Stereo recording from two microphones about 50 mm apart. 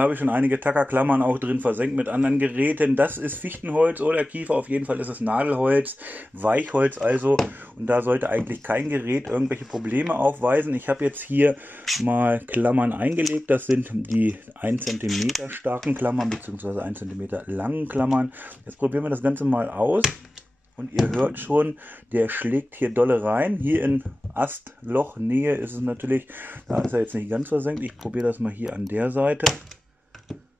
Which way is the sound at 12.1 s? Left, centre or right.
Right.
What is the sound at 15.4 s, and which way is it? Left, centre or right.
Speech, right.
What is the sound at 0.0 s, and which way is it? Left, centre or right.
Speech, right.